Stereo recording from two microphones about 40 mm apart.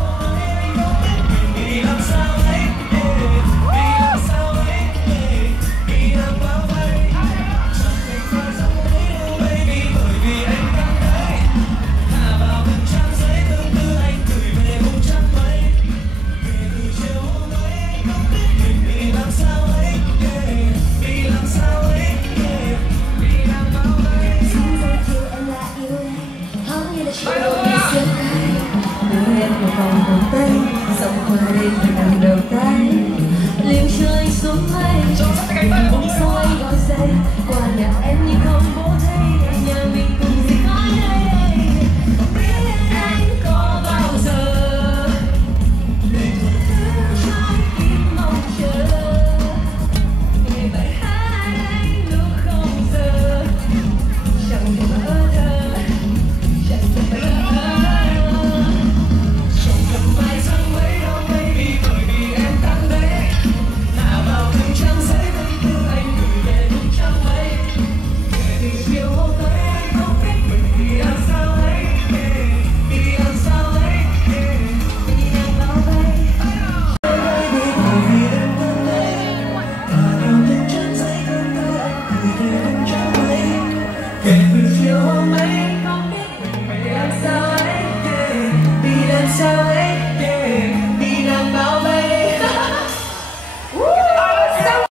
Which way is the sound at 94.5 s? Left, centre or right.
Left.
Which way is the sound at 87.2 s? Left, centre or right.
Left.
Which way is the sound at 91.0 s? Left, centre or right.
Left.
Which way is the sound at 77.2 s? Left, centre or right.
Left.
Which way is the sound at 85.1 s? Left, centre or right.
Left.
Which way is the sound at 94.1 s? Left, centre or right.
Centre.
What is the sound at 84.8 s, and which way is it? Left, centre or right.
Music, left.